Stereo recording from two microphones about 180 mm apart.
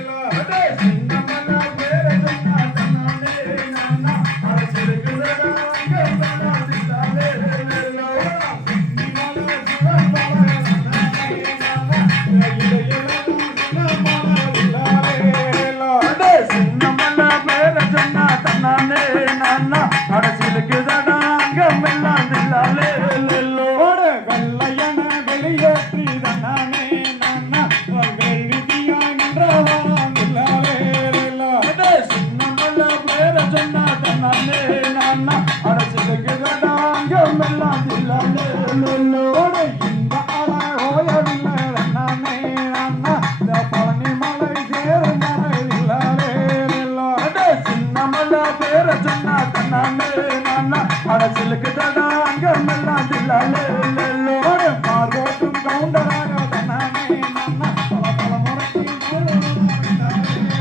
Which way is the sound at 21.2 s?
Centre (ahead or behind).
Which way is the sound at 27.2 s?
30° right (ahead or behind).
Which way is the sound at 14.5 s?
20° left (ahead or behind).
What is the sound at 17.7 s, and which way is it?
Music, 20° right (ahead or behind).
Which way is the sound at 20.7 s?
15° right (ahead or behind).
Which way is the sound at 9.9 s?
65° left (ahead or behind).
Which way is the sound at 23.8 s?
25° right (ahead or behind).